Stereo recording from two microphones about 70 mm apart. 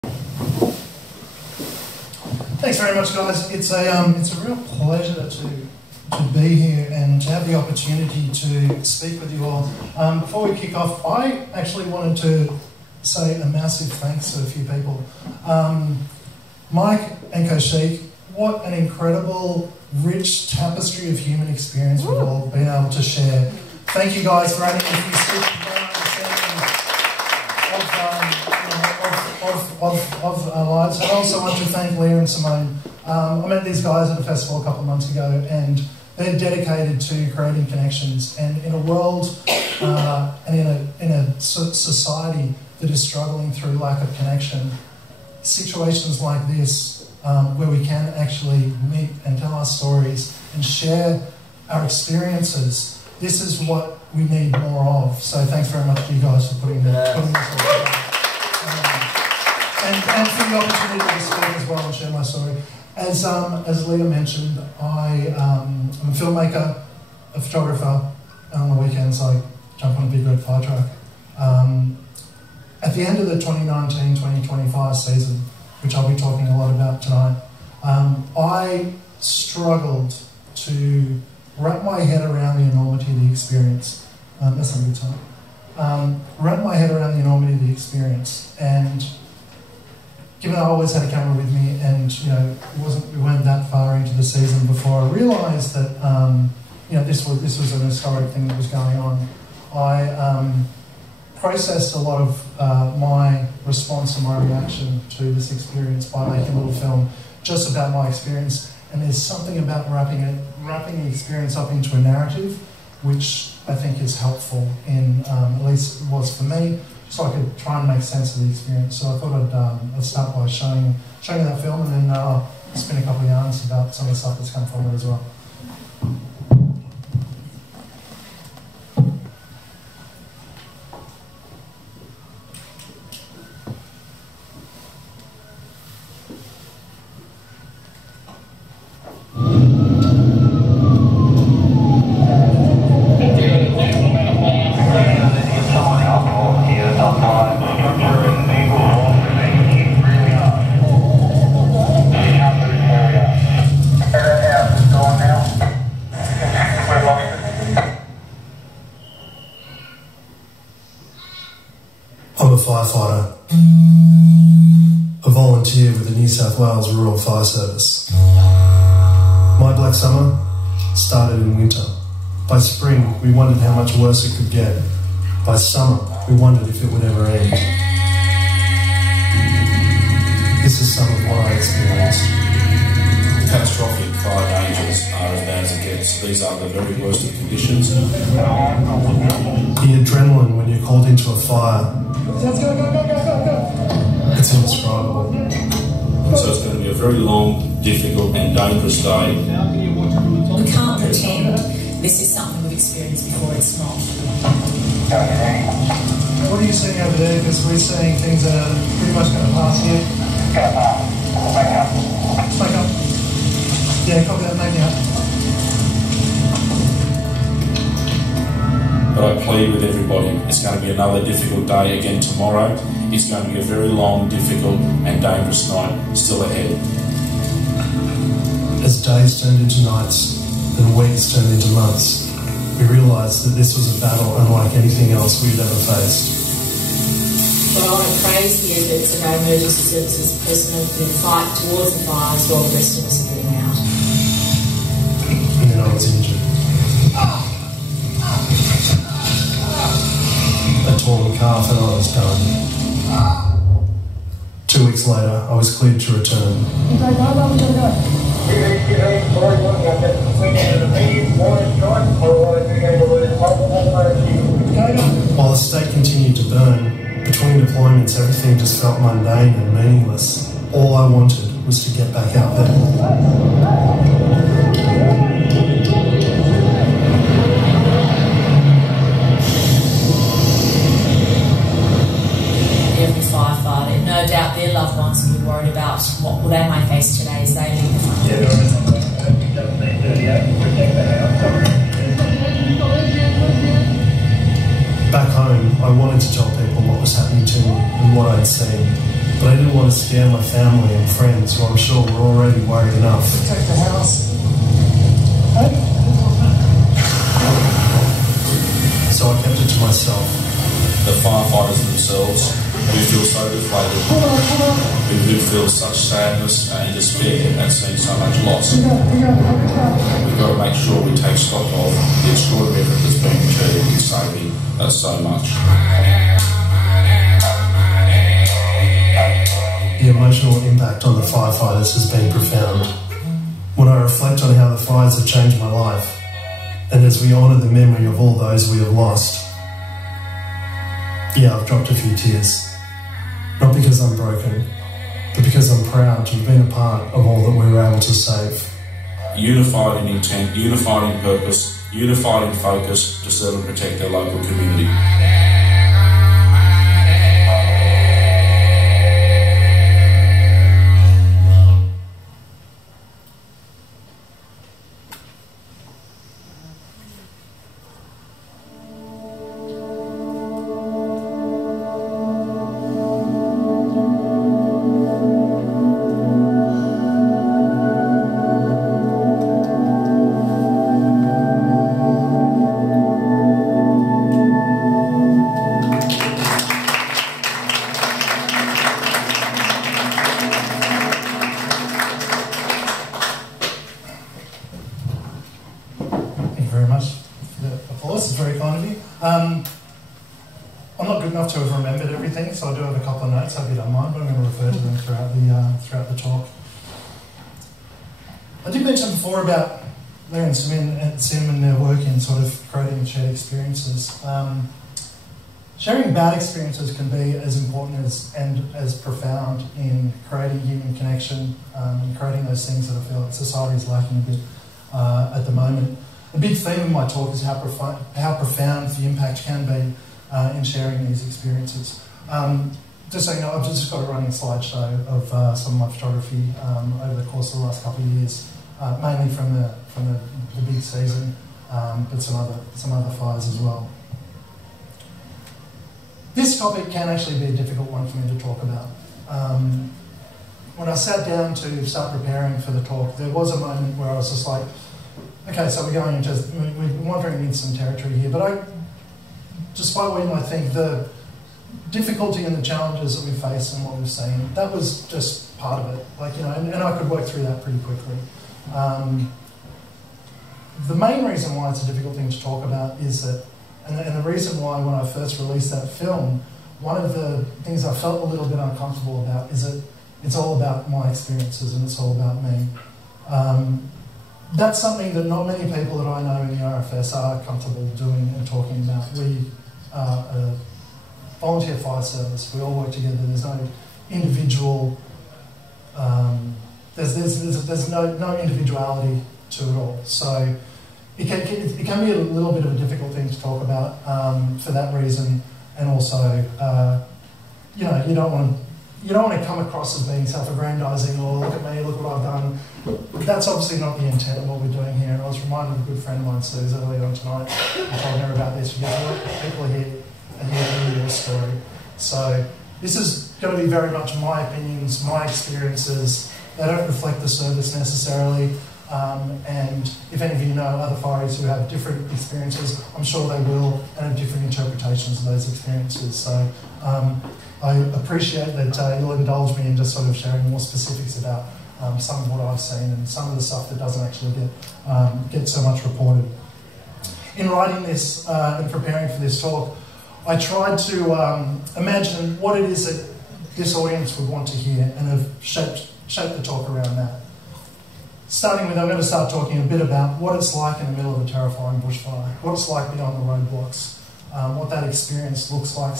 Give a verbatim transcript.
Thanks very much, guys. It's a um, it's a real pleasure to to be here and to have the opportunity to speak with you all. Um, before we kick off, I actually wanted to say a massive thanks to a few people. Um, Mike and Kaushik, what an incredible, rich tapestry of human experience we've all been able to share. Thank you guys for adding a few of, um, of, of, of our lives. I also want to thank Leah and Simone. Um, I met these guys at a festival a couple of months ago, and they're dedicated to creating connections. And in a world uh, and in a, in a society that is struggling through lack of connection, situations like this, um, where we can actually meet and tell our stories and share our experiences, this is what we need more of. So thanks very much to you guys for putting, the, putting this all together. Um, and, and for the opportunity to speak as well and share my story. As, um, as Leah mentioned, I, um, I'm a filmmaker, a photographer, and on the weekends I jump on a big red fire truck. Um, at the end of the twenty nineteen twenty twenty-five season, which I'll be talking a lot about tonight, um, I struggled to wrap my head around the enormity of the experience. Um, that's not a good time. Um, wrap my head around the enormity of the experience, and given I always had a camera with me, and you know, it wasn't, we weren't that far into the season before I realised that um, you know, this was this was an historic thing that was going on. I um, processed a lot of uh, my response and my reaction to this experience by making a little film just about my experience. And there's something about wrapping it, wrapping the experience up into a narrative, which I think is helpful in, um, at least it was for me, so I could try and make sense of the experience. So I thought I'd, um, I'd start by showing, showing you that film, and then uh, spin a couple of yarns about some of the stuff that's come from it as well. South Wales Rural Fire Service. My black summer started in winter. By spring, we wondered how much worse it could get. By summer, we wondered if it would ever end. This is some of what I experienced. Catastrophic fire dangers are as bad as it gets. These are the very worst of conditions. The adrenaline when you're called into a fire, it's indescribable. So it's going to be a very long, difficult and dangerous day. We can't pretend this is something we've experienced before, it's not. What are you seeing over there? Because we're seeing things that are pretty much going to pass here. Make up. Make up. Yeah, copy that, make up. But I plead with everybody, it's going to be another difficult day again tomorrow. It's going to be a very long, difficult and dangerous night still ahead. As days turned into nights and weeks turned into months, we realised that this was a battle unlike anything else we'd ever faced. Well, I want to praise the efforts of our emergency services personnel who fight towards the fires while the rest of us are getting out. And then I was injured. A torn calf and I was done. Two weeks later, I was cleared to return. While the state continued to burn, between deployments everything just felt mundane and meaningless. All I wanted was to get back out there. Every firefighter, no doubt their loved ones will be worried about Although my face today is they leave the front. Yeah, seventeen thirty-eight, protect the house. Back home, I wanted to tell people what was happening to me and what I'd seen, but I didn't want to scare my family and friends, who I'm sure were already worried enough. Protect the house. Hey? So I kept it to myself. The firefighters themselves, who feel so deflated, who, who feel such sadness and despair and seeing so much loss. We've got to make sure we take stock of the extraordinary effort that's been achieved in saving uh, so much. The emotional impact on the firefighters has been profound. When I reflect on how the fires have changed my life, and as we honour the memory of all those we have lost, yeah, I've dropped a few tears. Not because I'm broken, but because I'm proud to have been a part of all that we were able to save. Unified in intent, unified in purpose, unified in focus to serve and protect their local community. Um, I'm not good enough to have remembered everything, so I do have a couple of notes, I hope you don't mind, but I'm going to refer to them throughout the, uh, throughout the talk. I did mention before about Larry and Sim and, Sim and their work in sort of creating shared experiences. Um, sharing bad experiences can be as important as and as profound in creating human connection, um, and creating those things that I feel like society is lacking a bit uh, at the moment. A big theme of my talk is how, profi how profound the impact can be uh, in sharing these experiences. Um, just so you know, I've just got a running slideshow of uh, some of my photography um, over the course of the last couple of years, uh, mainly from the from the, the big season, um, but some other some other fires as well. This topic can actually be a difficult one for me to talk about. Um, when I sat down to start preparing for the talk, there was a moment where I was just like, okay, so we're going into, we're wandering into some territory here, but I, despite what you might think, the difficulty and the challenges that we face and what we've seen, that was just part of it. Like, you know, and, and I could work through that pretty quickly. Um, the main reason why it's a difficult thing to talk about is that, and the, and the reason why when I first released that film, one of the things I felt a little bit uncomfortable about is that it's all about my experiences and it's all about me. Um, That's something that not many people that I know in the R F S are comfortable doing and talking about. We are a volunteer fire service. We all work together. There's no individual. Um, there's there's there's, there's no no individuality to it all. So it can it can be a little bit of a difficult thing to talk about um, for that reason, and also uh, you know you don't want to. You don't want to come across as being self-aggrandising or look at me, look what I've done. That's obviously not the intent of what we're doing here. And I was reminded of a good friend of mine, Suze, earlier on tonight. I told her about this because people are here and hear your story. So this is going to be very much my opinions, my experiences. They don't reflect the service necessarily. Um, and if any of you know other fireys who have different experiences, I'm sure they will, and have different interpretations of those experiences. So um, I appreciate that uh, you'll indulge me in just sort of sharing more specifics about um, some of what I've seen and some of the stuff that doesn't actually get um, get so much reported. In writing this uh, and preparing for this talk, I tried to um, imagine what it is that this audience would want to hear and have shaped, shaped the talk around that. Starting with, I'm going to start talking a bit about what it's like in the middle of a terrifying bushfire, what it's like beyond the roadblocks, um, what that experience looks like.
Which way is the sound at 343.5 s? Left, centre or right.
Left.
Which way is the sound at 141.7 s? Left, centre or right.
Left.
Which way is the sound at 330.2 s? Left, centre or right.
Centre.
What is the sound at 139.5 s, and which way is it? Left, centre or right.
Vehicle, left.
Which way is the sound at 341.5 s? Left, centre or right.
Left.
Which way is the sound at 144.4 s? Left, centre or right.
Left.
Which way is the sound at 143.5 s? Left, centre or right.
Centre.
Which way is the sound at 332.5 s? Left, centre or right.
Left.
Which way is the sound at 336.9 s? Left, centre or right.
Left.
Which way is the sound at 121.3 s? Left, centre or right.
Centre.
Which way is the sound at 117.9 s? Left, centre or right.
Centre.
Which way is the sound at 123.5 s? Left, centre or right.
Centre.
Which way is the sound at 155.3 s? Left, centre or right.
Left.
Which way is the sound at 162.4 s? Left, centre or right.
Centre.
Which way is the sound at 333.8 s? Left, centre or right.
Left.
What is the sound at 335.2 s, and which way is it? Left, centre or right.
A man's voice, left.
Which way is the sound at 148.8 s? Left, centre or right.
Left.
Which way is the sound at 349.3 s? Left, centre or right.
Left.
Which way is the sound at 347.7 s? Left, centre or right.
Left.